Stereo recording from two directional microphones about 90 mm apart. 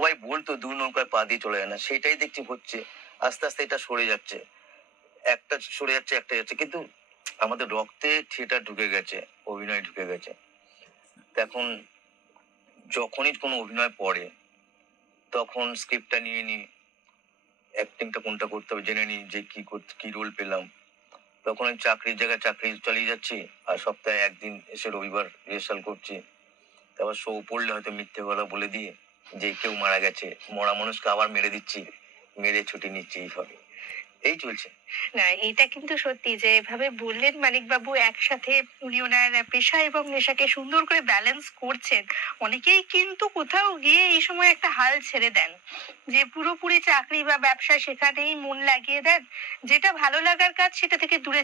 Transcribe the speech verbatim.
সবাই বলতো দু নৌকায় পা দিয়ে চলে যায় না, সেটাই দেখছি হচ্ছে। আস্তে আস্তে এটা সরে যাচ্ছে, একটা সরে যাচ্ছে একটা যাচ্ছে, কিন্তু আমাদের রক্তে থিয়েটার ঢুকে গেছে, অভিনয় ঢুকে গেছে। এখন যখনই কোনো অভিনয় পড়ে তখন স্ক্রিপ্টটা নিয়ে নিই, অ্যাক্টিংটা কোনটা করতে হবে জেনে নিই, যে কি কি রোল পেলাম। তখন আমি চাকরির জায়গায় চাকরি চালিয়ে যাচ্ছি, আর সপ্তাহে একদিন এসে রবিবার রিহার্সাল করছি। তারপর শো পড়লে হয়তো মিথ্যে কথা বলে দিয়ে যে কেউ মারা গেছে, মরা মানুষকে আবার মেরে দিচ্ছি, মেরে ছুটি নিচ্ছি, এইভাবে এই চলছে। না, এটা কিন্তু সত্যি যে এভাবে বললেন মানিক বাবু, একসাথে উনি ওনার পেশা এবং নেশাকে সুন্দর করে ব্যালেন্স করছেন। অনেকেই কিন্তু কোথাও গিয়ে এই সময় একটা হাল ছেড়ে দেন, যে পুরোপুরি চাকরি বা ব্যবসা সেখানেই মন লাগিয়ে দেন, যেটা ভালো লাগার কাজ সেটা থেকে দূরে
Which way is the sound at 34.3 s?
20° right (ahead or behind).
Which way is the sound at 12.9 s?
25° right (ahead or behind).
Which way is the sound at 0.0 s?
20° right (ahead or behind).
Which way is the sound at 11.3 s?
20° right (ahead or behind).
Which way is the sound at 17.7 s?
20° right (ahead or behind).